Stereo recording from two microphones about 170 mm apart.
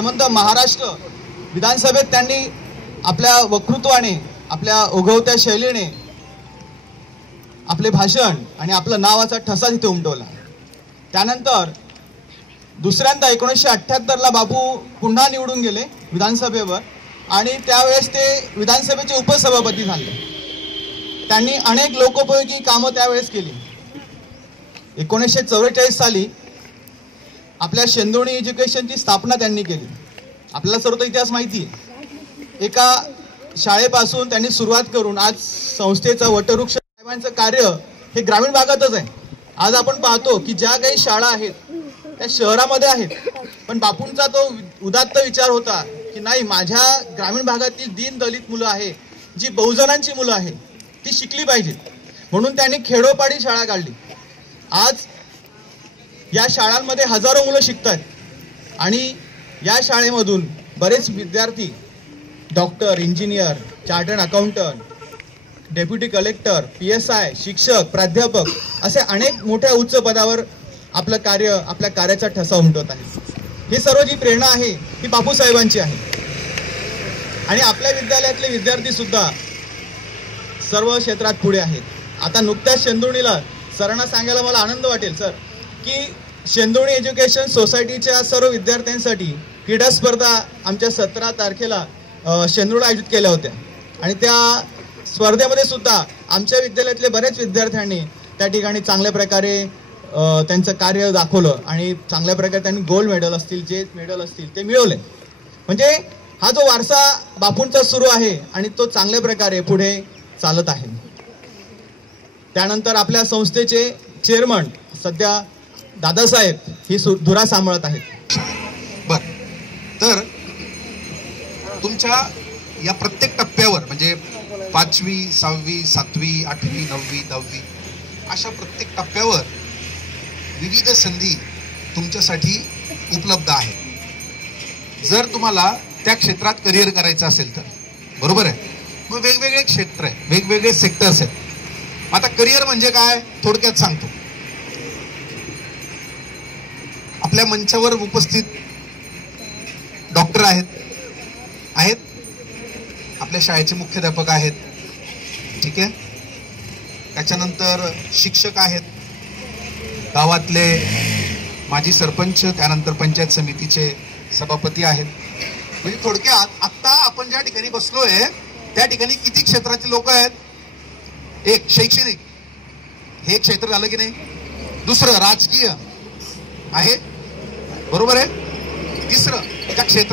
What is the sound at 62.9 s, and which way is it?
A man's voice, 35° right (ahead or behind).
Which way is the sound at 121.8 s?
15° right (ahead or behind).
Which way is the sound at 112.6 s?
30° right (ahead or behind).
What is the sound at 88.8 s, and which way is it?
Speech, 10° right (ahead or behind).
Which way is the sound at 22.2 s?
35° right (ahead or behind).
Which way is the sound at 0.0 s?
35° right (ahead or behind).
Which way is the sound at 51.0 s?
35° right (ahead or behind).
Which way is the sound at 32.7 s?
35° right (ahead or behind).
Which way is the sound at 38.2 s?
10° right (ahead or behind).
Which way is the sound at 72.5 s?
35° right (ahead or behind).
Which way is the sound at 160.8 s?
55° left (ahead or behind).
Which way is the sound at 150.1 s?
15° right (ahead or behind).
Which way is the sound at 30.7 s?
10° right (ahead or behind).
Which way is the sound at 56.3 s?
35° right (ahead or behind).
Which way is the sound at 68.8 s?
35° right (ahead or behind).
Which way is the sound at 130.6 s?
5° left (ahead or behind).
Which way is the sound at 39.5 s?
35° right (ahead or behind).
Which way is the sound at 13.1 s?
30° right (ahead or behind).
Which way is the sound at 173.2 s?
15° right (ahead or behind).